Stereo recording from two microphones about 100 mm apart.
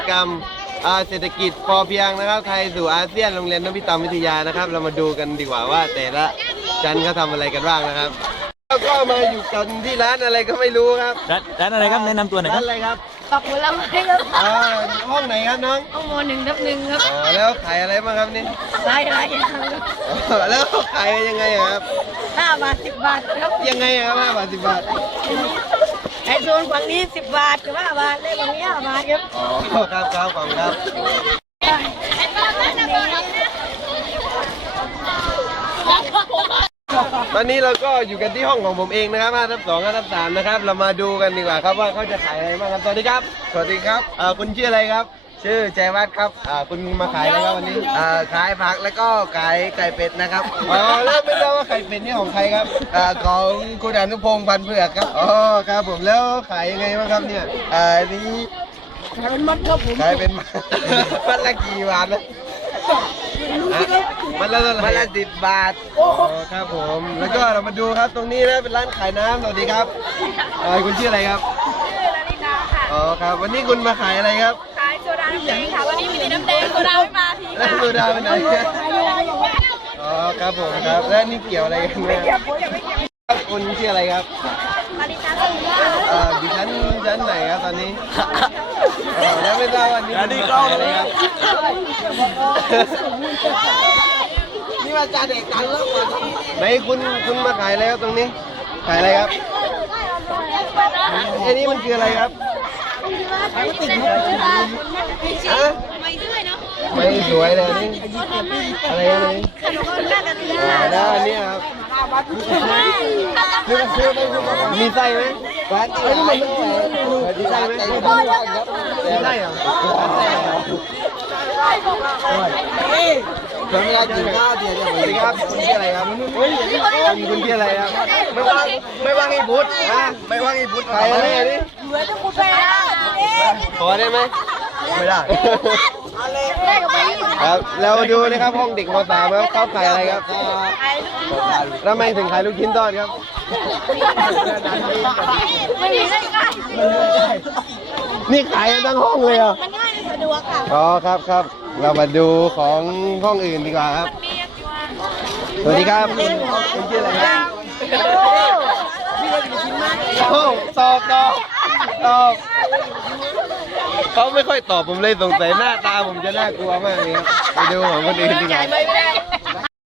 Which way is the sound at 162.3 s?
35° right (ahead or behind).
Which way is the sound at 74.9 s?
15° right (ahead or behind).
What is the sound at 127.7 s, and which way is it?
Speech, 30° right (ahead or behind).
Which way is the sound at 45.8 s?
10° right (ahead or behind).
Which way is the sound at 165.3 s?
10° right (ahead or behind).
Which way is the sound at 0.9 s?
5° right (ahead or behind).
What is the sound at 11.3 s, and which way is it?
Speech, 55° left (ahead or behind).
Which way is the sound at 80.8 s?
15° right (ahead or behind).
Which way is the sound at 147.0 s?
55° left (ahead or behind).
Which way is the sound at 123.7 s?
65° left (ahead or behind).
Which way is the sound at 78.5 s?
20° right (ahead or behind).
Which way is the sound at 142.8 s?
20° right (ahead or behind).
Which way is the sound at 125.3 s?
40° right (ahead or behind).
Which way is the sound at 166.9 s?
35° right (ahead or behind).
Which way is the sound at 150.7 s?
25° left (ahead or behind).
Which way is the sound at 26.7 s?
Centre (ahead or behind).